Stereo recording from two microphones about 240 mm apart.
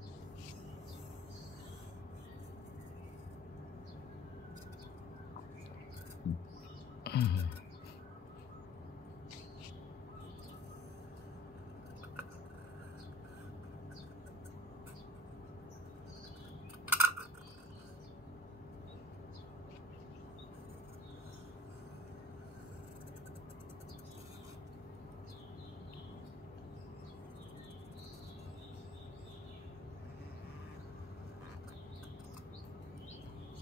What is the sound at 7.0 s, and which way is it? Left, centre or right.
Music, left.